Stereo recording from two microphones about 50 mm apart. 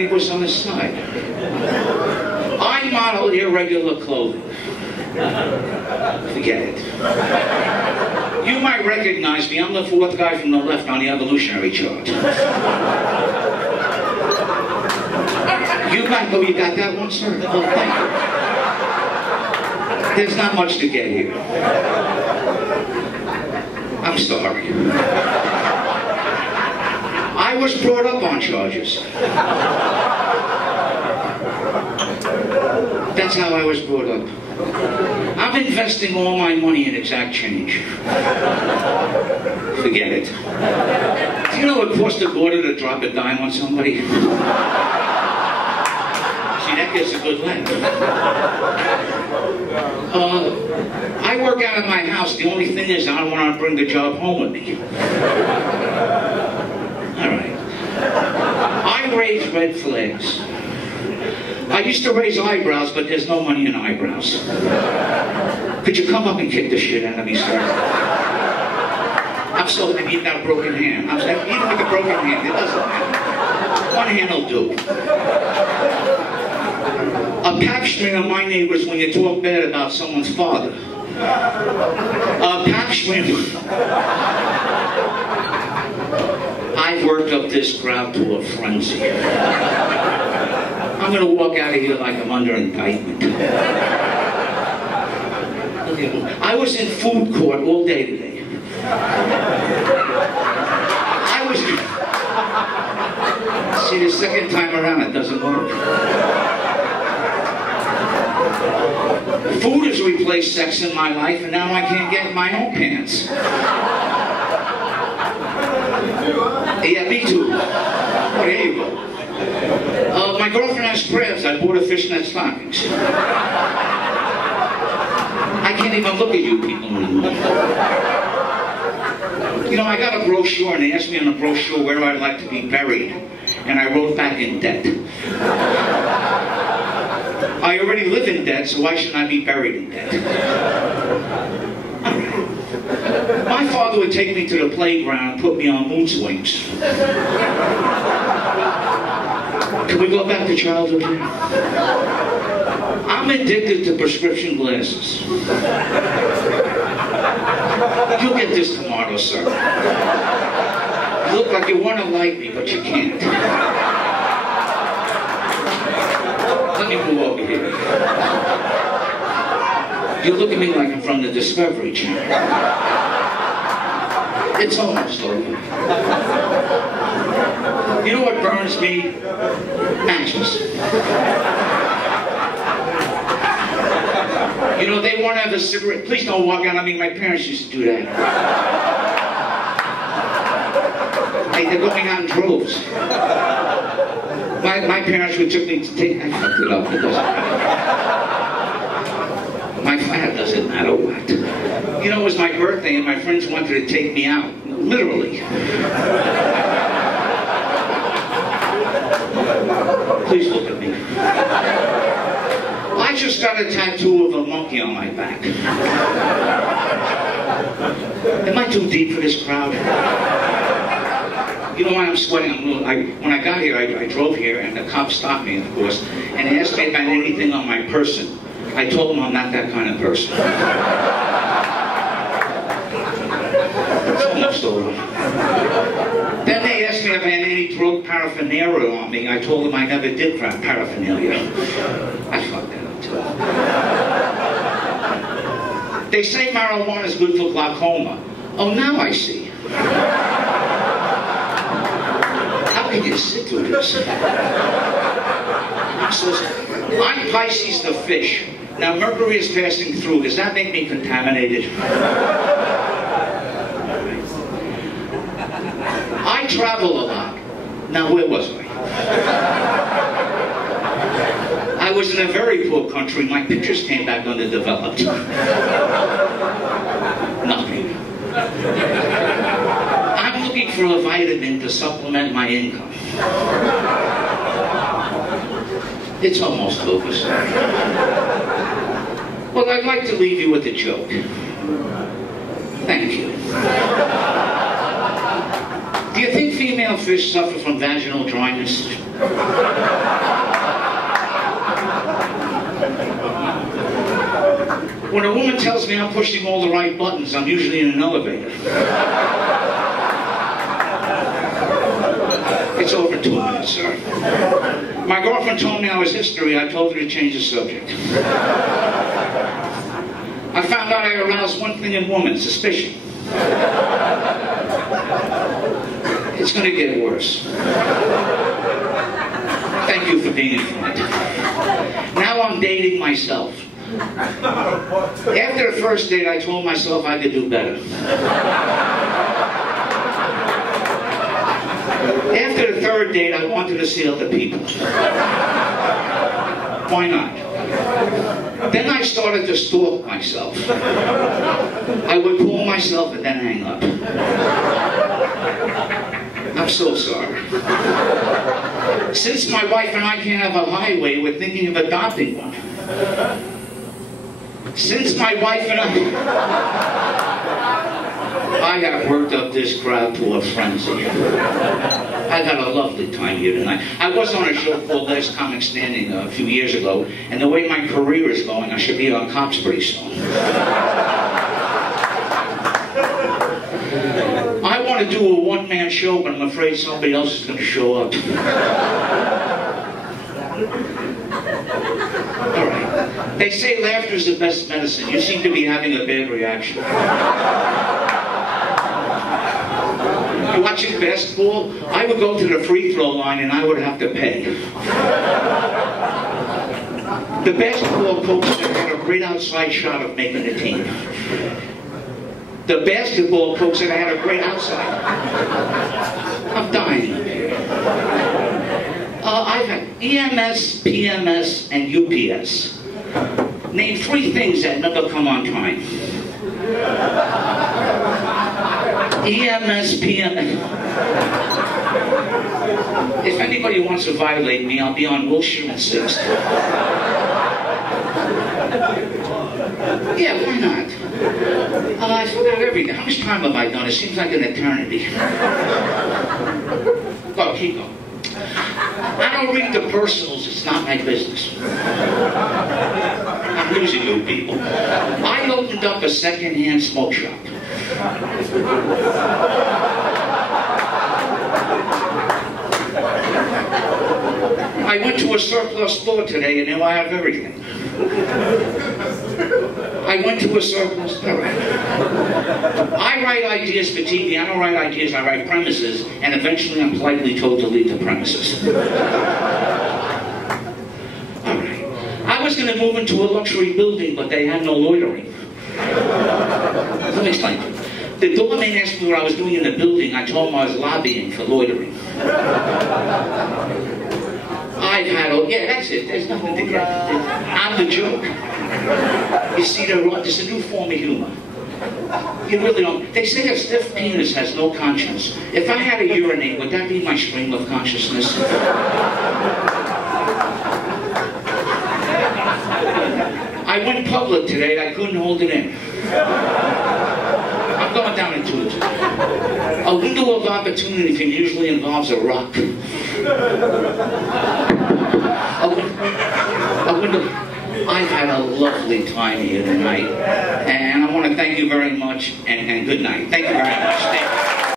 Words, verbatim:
It was on the side. I modeled irregular clothing. Forget it. You might recognize me. I'm the fourth guy from the left on the evolutionary chart. You got, oh, you got that one, sir? Oh, thank you. There's not much to get here. I'm sorry. I was brought up on charges. That's how I was brought up. I'm investing all my money in exact change. Forget it. Do you know what cost a quarter to drop a dime on somebody? See, that gets a good laugh. Uh, I work out of my house. The only thing is I don't want to bring the job home with me. All right. I raise red flags. I used to raise eyebrows, but there's no money in eyebrows. Could you come up and kick the shit out of me, sir? I'm so, I need that broken hand. I'm saying, even with a broken hand, it doesn't matter. One hand will do. A pap smear on my neighbors when you talk bad about someone's father. A pap smear. I've worked up this crowd to a frenzy. I'm going to walk out of here like I'm under indictment. I was in food court all day today. I was... See, the second time around it doesn't work. Food has replaced sex in my life, and now I can't get in my own pants. Yeah, me too. Oh, there you go. Uh, my girlfriend has crabs. I bought her fishnet stockings. I can't even look at you people anymore. You know, I got a brochure, and they asked me on the brochure where I'd like to be buried. And I wrote back in debt. I already live in debt, so why shouldn't I be buried in debt? My father would take me to the playground and put me on moon swings. Can we go back to childhood here? I'm addicted to prescription glasses. You'll get this tomorrow, sir. You look like you want to like me, but you can't. Let me go over here. You look at me like I'm from the Discovery Channel. It's almost over. You know what burns me? Matches. You know, they want to have a cigarette. Please don't walk out on me. My parents used to do that. Like they're going out in droves. My, my parents would took me to take... I fucked it up. It doesn't matter. My father doesn't matter what. You know, it was my birthday and my friends wanted to take me out. Literally. Please look at me. I just got a tattoo of a monkey on my back. Am I too deep for this crowd? You know why I'm sweating? I'm little, I, when I got here, I, I drove here, and the cop stopped me, of course, and asked me about anything on my person. I told him I'm not that kind of person. It's almost over. Then they asked me if I had any drug paraphernalia on me. I told them I never did paraphernalia. I fucked that up too. They say marijuana is good for glaucoma. Oh, now I see. How can you sit through this? I'm so sorry. I'm Pisces the fish. Now Mercury is passing through. Does that make me contaminated? I travel a lot. Now, where was I? I was in a very poor country. My pictures came back underdeveloped. Nothing. I'm looking for a vitamin to supplement my income. It's almost hopeless. Well, I'd like to leave you with a joke. Thank you. Do you think female fish suffer from vaginal dryness? When a woman tells me I'm pushing all the right buttons, I'm usually in an elevator. It's over two minutes, sir. My girlfriend told me I was history. I told her to change the subject. I found out I aroused one thing in women, suspicion. It's going to get worse. Thank you for being informed. Now I'm dating myself. After the first date, I told myself I could do better. After the third date, I wanted to see other people. Why not? Then I started to stalk myself. I would call myself and then hang up. I'm so sorry. Since my wife and I can't have a highway, we're thinking of adopting one. Since my wife and I... I have worked up this crowd to a frenzy. I had a lovely time here tonight. I was on a show called Last Comic Standing a few years ago, and the way my career is going, I should be on Cops pretty soon. I want to do a one-man show, but I'm afraid somebody else is going to show up. All right. They say laughter is the best medicine. You seem to be having a bad reaction. You're watching basketball? I would go to the free throw line and I would have to pay. The basketball coach had a great outside shot of making the team. The basketball coach said I had a great outside. I'm dying up here. Uh, I've had E M S, P M S, and U P S. Name three things that never come on time. E M S, P M S. If anybody wants to violate me, I'll be on Wilshire and sixth. Yeah, why not? Uh, I forgot everything. How much time have I done? It seems like an eternity. Go, keep going. I don't read the personals. It's not my business. I'm losing you people. I opened up a second-hand smoke shop. I went to a surplus store today and now I have everything. I went to a surplus store. I write ideas for T V. I don't write ideas, I write premises, and eventually I'm politely told to leave the premises. All right. I was going to move into a luxury building, but they had no loitering. Let me explain. The doorman asked me what I was doing in the building. I told him I was lobbying for loitering. I've had, oh, yeah, that's it. There's nothing to get. I'm the joke. You see, there's a new form of humor. You really don't. They say a stiff penis has no conscience. If I had a urinate, would that be my stream of consciousness? I went public today. I couldn't hold it in. I'm going down in tubes. A window of opportunity usually involves a rock. A, a window. I've had a lovely time here tonight, and I want to thank you very much, and, and good night. Thank you very much. Thank you.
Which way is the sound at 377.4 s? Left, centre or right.
Centre.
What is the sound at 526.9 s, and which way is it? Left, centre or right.
Chatter, centre.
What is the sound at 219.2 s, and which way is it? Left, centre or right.
A man's voice, centre.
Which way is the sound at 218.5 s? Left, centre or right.
Centre.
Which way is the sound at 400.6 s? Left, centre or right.
Centre.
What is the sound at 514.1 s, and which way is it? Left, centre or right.
A man's voice, centre.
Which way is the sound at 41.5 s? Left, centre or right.
Centre.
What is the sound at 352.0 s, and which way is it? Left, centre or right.
A man's voice, left.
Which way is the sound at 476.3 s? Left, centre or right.
Left.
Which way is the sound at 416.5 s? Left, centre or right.
Left.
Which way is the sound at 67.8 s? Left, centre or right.
Centre.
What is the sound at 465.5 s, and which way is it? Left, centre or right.
A man's voice, left.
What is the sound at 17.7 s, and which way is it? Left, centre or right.
Speech, centre.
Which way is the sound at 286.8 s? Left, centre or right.
Left.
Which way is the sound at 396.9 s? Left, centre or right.
Centre.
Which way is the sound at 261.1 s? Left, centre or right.
Centre.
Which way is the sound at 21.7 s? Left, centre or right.
Centre.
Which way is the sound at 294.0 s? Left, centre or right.
Centre.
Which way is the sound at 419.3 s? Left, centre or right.
Centre.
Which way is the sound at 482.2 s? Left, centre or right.
Centre.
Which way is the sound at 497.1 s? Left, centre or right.
Centre.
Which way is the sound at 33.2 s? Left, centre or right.
Left.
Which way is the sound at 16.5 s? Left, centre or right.
Centre.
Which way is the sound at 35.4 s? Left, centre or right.
Centre.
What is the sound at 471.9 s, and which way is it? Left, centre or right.
Speech, centre.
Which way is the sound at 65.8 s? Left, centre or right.
Centre.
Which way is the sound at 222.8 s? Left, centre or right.
Centre.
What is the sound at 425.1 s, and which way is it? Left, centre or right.
A man's voice, centre.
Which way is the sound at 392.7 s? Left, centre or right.
Centre.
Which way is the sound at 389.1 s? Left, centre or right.
Centre.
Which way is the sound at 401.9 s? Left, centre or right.
Centre.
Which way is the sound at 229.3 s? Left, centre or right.
Centre.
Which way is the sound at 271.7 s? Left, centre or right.
Centre.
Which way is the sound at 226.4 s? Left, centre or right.
Centre.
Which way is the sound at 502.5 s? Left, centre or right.
Centre.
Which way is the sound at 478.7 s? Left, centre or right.
Right.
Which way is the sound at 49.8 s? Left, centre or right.
Centre.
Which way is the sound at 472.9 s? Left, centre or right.
Centre.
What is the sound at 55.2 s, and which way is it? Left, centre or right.
Speech, centre.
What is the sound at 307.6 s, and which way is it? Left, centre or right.
A man's voice, centre.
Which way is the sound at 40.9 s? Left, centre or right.
Centre.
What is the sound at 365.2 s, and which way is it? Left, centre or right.
A man's voice, centre.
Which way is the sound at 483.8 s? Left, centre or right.
Centre.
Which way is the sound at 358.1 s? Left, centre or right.
Centre.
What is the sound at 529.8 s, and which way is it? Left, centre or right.
A man's voice, centre.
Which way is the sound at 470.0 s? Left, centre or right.
Centre.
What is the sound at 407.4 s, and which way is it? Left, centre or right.
A man's voice, centre.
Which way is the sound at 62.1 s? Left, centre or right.
Left.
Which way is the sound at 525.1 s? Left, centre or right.
Centre.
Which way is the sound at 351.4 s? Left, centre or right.
Centre.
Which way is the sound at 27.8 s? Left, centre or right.
Centre.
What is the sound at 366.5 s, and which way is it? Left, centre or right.
A man's voice, left.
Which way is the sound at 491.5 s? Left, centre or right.
Left.